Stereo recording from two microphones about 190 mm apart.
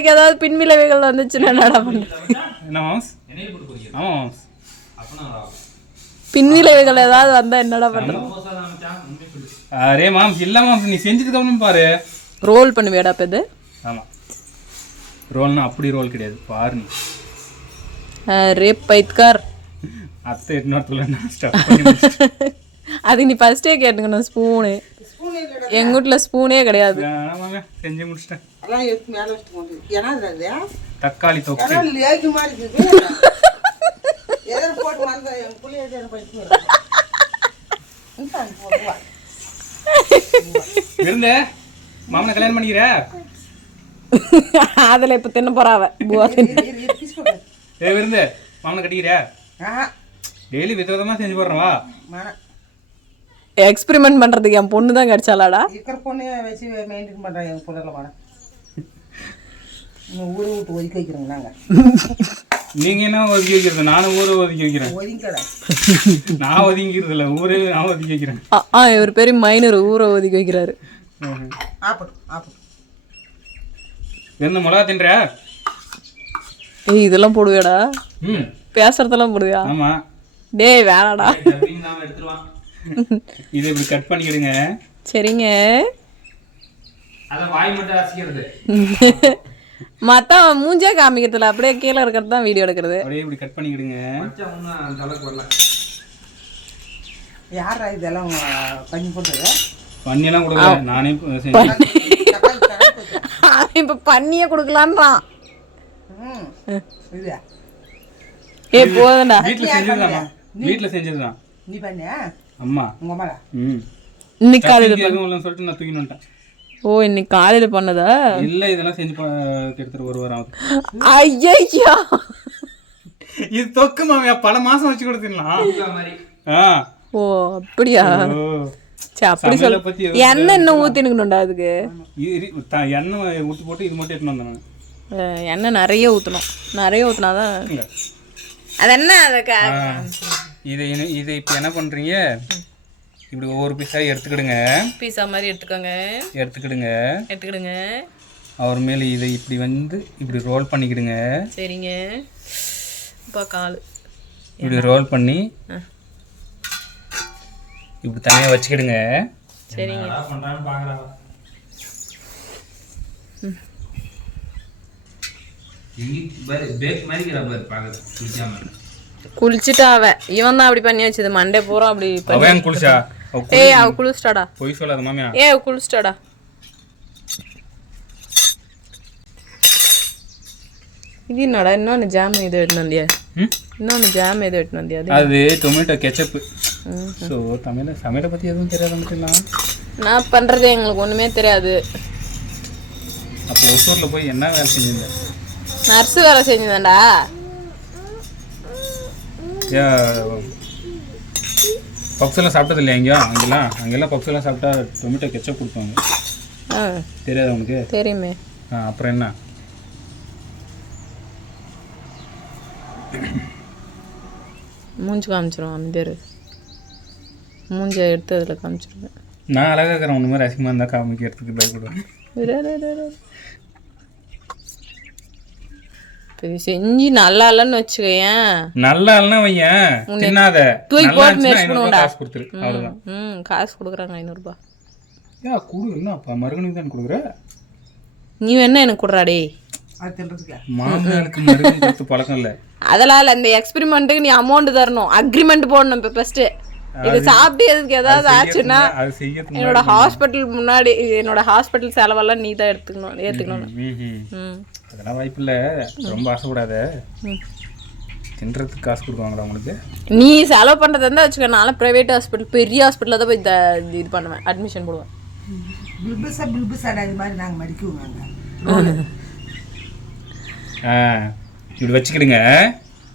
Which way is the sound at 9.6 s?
40° left (ahead or behind).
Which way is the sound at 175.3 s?
30° right (ahead or behind).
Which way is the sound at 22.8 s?
30° right (ahead or behind).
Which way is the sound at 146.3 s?
55° left (ahead or behind).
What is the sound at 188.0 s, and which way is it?
Speech, 60° left (ahead or behind).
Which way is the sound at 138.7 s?
45° right (ahead or behind).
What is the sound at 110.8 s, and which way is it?
Speech, 40° left (ahead or behind).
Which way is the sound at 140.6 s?
50° left (ahead or behind).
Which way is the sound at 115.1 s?
40° left (ahead or behind).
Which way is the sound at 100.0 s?
40° left (ahead or behind).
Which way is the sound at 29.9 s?
60° left (ahead or behind).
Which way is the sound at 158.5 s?
55° left (ahead or behind).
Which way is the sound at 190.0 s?
25° right (ahead or behind).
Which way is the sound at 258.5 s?
55° left (ahead or behind).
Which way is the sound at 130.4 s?
25° right (ahead or behind).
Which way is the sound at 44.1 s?
25° right (ahead or behind).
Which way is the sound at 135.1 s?
35° right (ahead or behind).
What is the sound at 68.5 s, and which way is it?
Speech, 25° right (ahead or behind).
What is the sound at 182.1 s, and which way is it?
Speech, 35° right (ahead or behind).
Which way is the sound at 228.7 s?
50° left (ahead or behind).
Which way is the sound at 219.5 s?
55° left (ahead or behind).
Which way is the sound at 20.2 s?
40° left (ahead or behind).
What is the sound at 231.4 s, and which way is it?
A woman's voice, 30° right (ahead or behind).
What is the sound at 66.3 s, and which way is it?
A man's voice, 40° left (ahead or behind).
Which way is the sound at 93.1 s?
40° left (ahead or behind).